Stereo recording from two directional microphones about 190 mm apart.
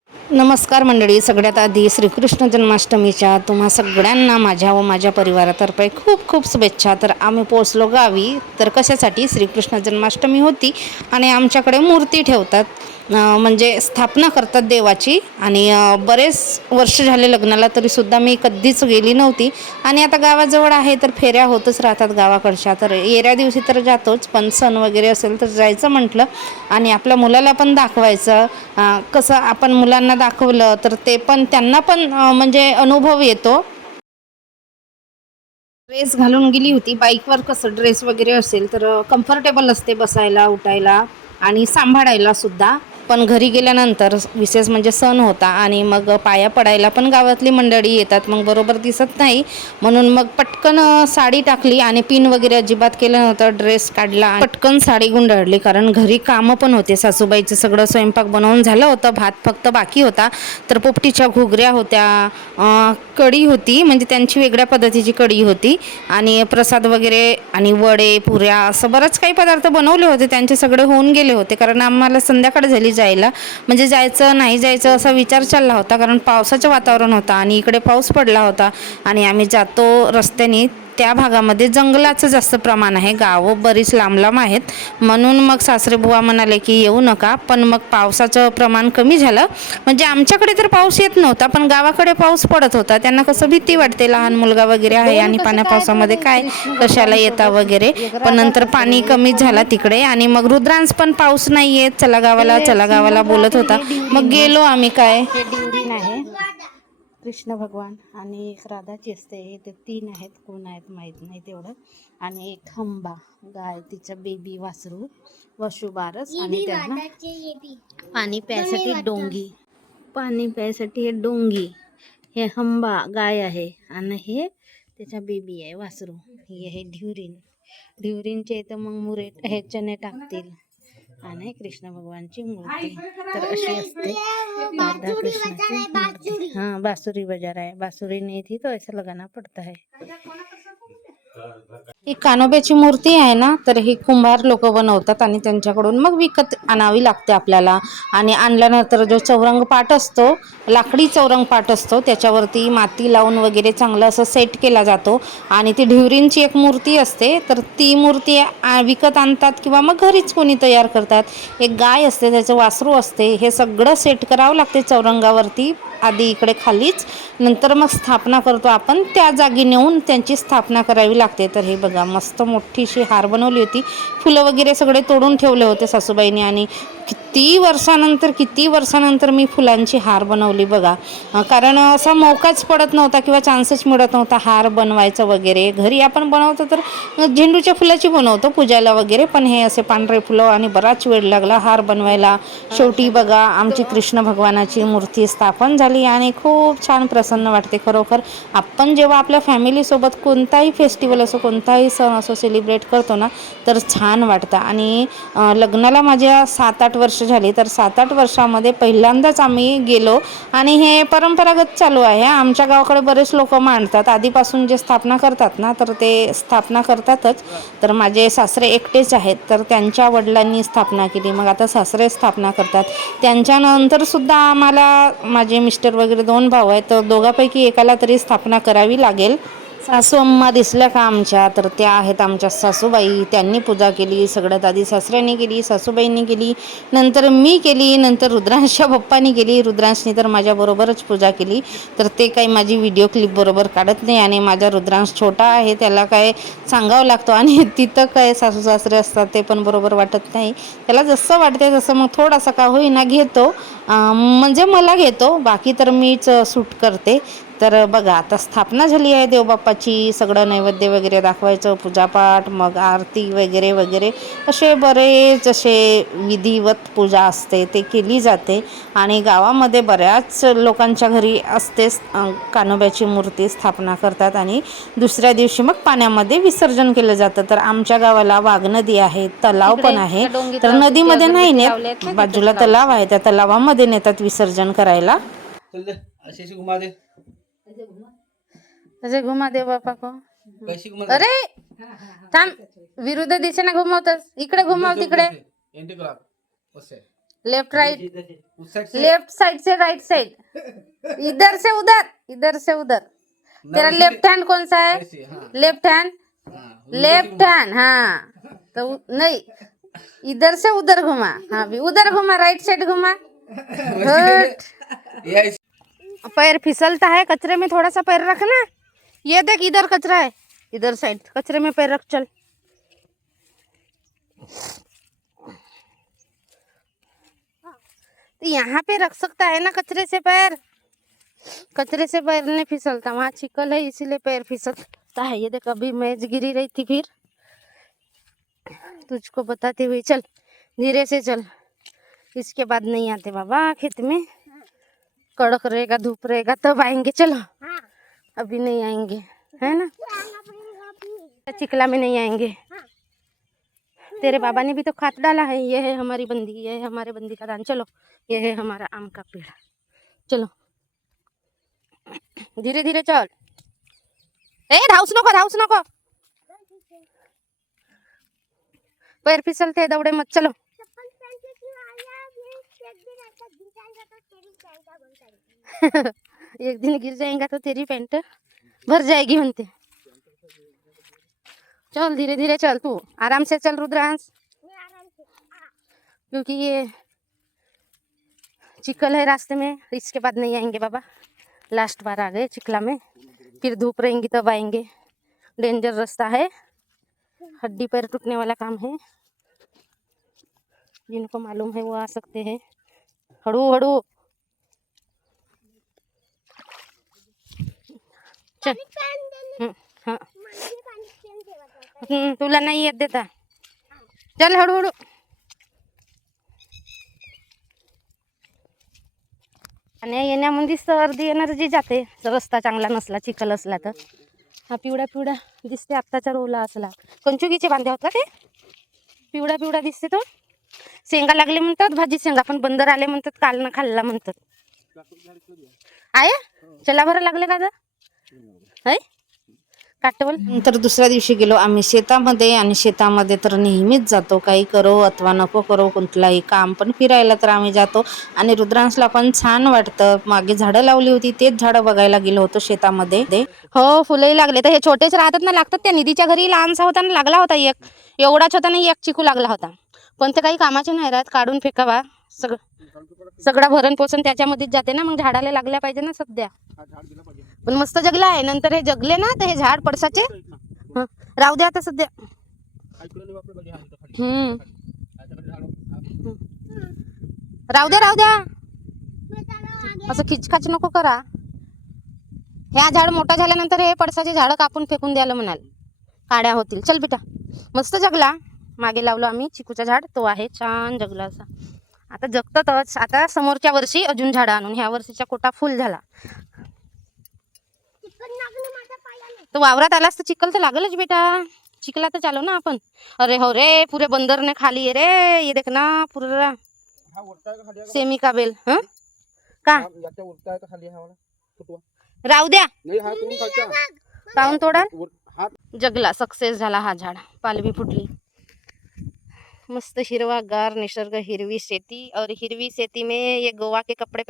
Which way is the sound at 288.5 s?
20° right (ahead or behind).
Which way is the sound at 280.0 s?
30° right (ahead or behind).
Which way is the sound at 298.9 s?
15° right (ahead or behind).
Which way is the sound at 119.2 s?
5° left (ahead or behind).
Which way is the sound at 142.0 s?
45° right (ahead or behind).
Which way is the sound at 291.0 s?
15° right (ahead or behind).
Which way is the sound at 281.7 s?
10° right (ahead or behind).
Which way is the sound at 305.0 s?
45° right (ahead or behind).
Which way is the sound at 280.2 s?
10° right (ahead or behind).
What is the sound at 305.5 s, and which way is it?
A woman's voice, 15° right (ahead or behind).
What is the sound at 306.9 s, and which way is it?
A woman's voice, 15° right (ahead or behind).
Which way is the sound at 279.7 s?
15° right (ahead or behind).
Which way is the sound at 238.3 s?
40° right (ahead or behind).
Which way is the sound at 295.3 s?
40° right (ahead or behind).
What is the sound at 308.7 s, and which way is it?
A woman's voice, 15° right (ahead or behind).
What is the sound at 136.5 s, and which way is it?
A woman's voice, 10° left (ahead or behind).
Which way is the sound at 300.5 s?
40° right (ahead or behind).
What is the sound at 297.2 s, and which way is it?
A woman's voice, 15° right (ahead or behind).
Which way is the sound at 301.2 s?
15° right (ahead or behind).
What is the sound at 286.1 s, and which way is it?
Speech, 45° right (ahead or behind).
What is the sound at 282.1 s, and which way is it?
Speech, 30° right (ahead or behind).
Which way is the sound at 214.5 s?
35° right (ahead or behind).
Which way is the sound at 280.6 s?
30° right (ahead or behind).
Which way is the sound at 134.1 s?
35° right (ahead or behind).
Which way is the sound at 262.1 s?
35° right (ahead or behind).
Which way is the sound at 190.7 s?
35° right (ahead or behind).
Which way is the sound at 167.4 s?
35° right (ahead or behind).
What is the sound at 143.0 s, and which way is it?
A woman's voice, 35° right (ahead or behind).